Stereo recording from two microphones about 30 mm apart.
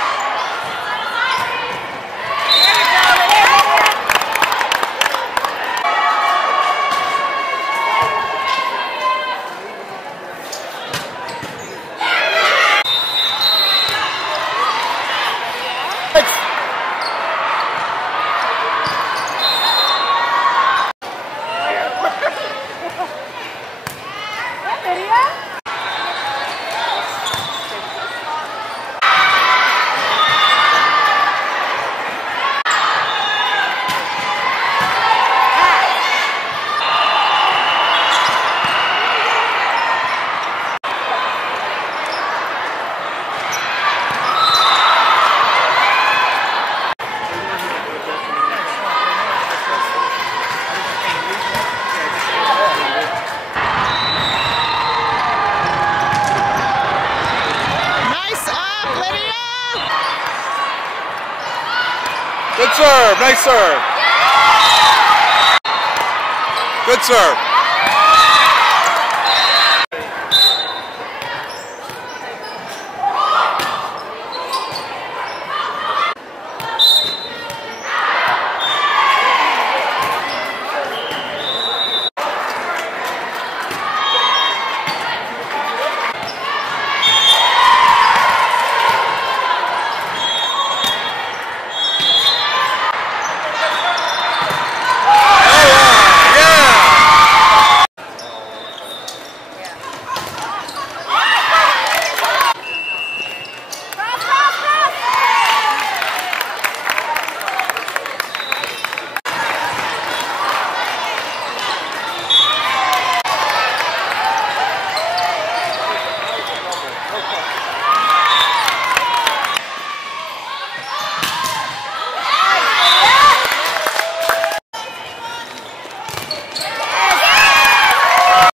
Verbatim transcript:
Good serve, nice serve. Good serve.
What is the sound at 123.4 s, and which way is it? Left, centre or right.
Applause, centre.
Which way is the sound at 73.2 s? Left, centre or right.
Centre.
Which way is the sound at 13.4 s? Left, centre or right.
Centre.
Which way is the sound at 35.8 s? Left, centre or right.
Centre.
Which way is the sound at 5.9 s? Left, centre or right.
Centre.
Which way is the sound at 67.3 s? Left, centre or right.
Left.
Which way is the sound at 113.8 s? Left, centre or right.
Centre.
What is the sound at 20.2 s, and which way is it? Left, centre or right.
Basketball bounce, centre.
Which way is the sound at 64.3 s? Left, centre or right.
Centre.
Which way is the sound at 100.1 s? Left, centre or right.
Centre.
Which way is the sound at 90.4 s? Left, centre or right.
Centre.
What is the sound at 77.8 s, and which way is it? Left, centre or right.
Basketball bounce, centre.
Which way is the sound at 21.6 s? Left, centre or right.
Centre.